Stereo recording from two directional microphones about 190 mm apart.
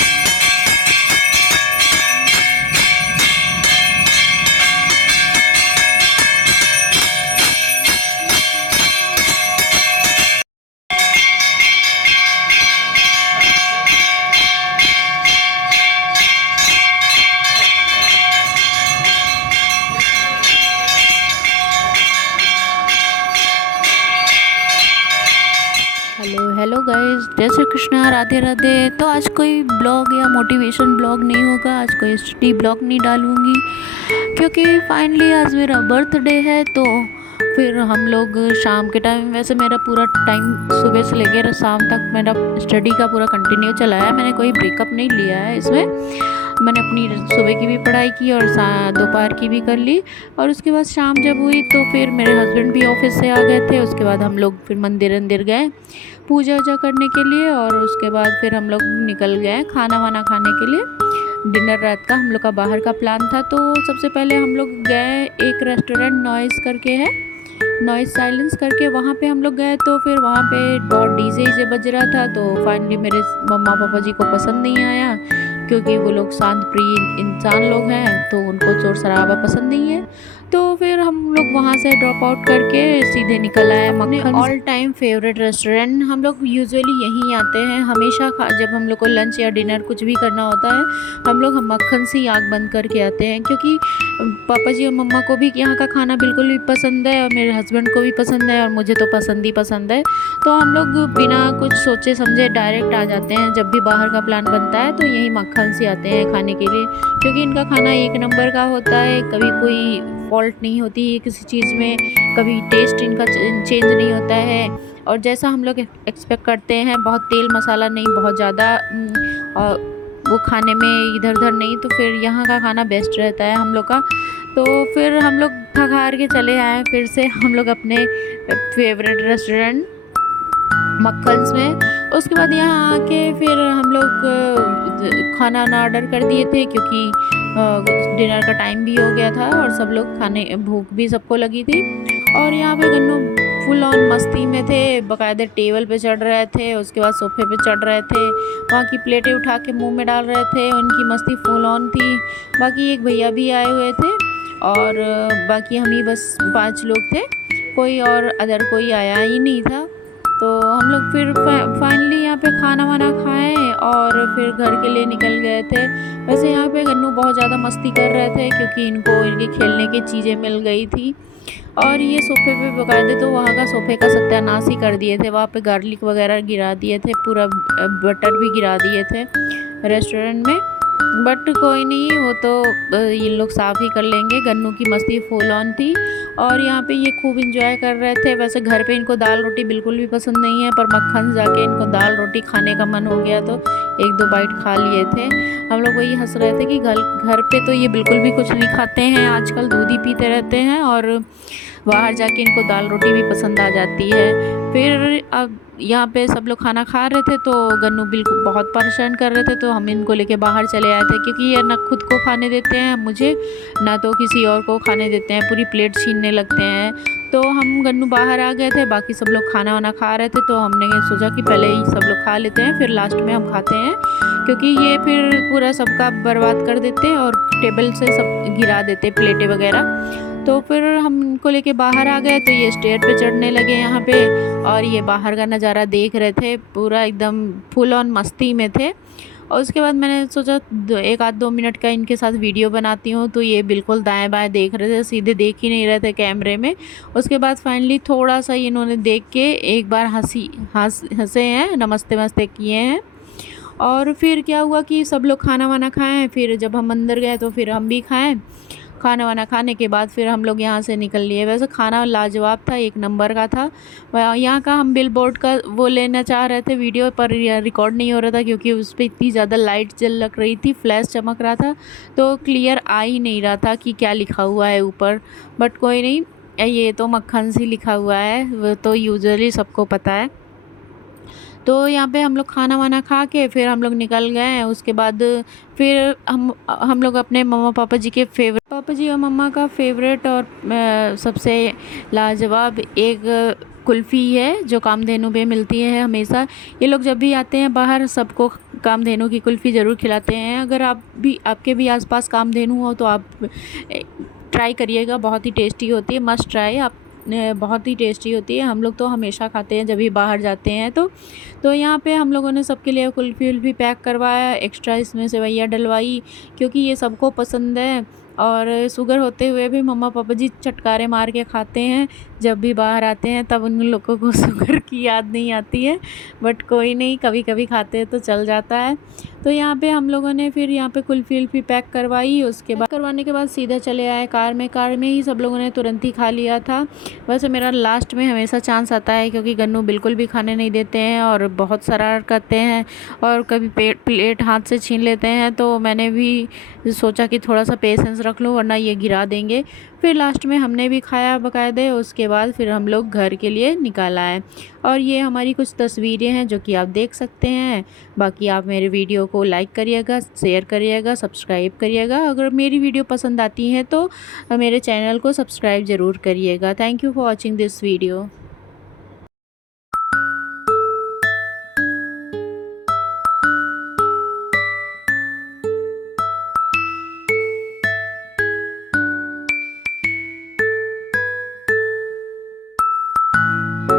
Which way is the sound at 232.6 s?
40° left (ahead or behind).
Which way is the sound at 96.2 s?
Centre (ahead or behind).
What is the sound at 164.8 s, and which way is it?
Speech, 40° left (ahead or behind).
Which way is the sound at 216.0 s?
45° left (ahead or behind).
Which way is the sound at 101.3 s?
45° left (ahead or behind).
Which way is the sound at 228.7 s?
45° left (ahead or behind).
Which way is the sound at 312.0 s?
40° left (ahead or behind).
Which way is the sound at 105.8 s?
40° left (ahead or behind).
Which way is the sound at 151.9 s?
Centre (ahead or behind).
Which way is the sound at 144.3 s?
40° left (ahead or behind).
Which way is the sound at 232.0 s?
45° left (ahead or behind).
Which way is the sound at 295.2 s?
35° left (ahead or behind).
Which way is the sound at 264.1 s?
45° left (ahead or behind).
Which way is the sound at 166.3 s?
40° left (ahead or behind).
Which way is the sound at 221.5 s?
45° left (ahead or behind).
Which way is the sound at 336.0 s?
40° left (ahead or behind).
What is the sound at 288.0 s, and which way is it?
Speech, 45° left (ahead or behind).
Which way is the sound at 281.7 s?
40° left (ahead or behind).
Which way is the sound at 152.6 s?
40° left (ahead or behind).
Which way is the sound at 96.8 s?
45° left (ahead or behind).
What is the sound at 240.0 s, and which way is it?
A woman's voice, 40° left (ahead or behind).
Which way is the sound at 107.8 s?
40° left (ahead or behind).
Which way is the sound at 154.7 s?
35° left (ahead or behind).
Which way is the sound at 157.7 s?
40° left (ahead or behind).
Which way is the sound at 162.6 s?
40° left (ahead or behind).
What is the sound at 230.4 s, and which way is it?
Music, 40° left (ahead or behind).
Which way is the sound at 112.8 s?
40° left (ahead or behind).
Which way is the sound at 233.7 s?
45° left (ahead or behind).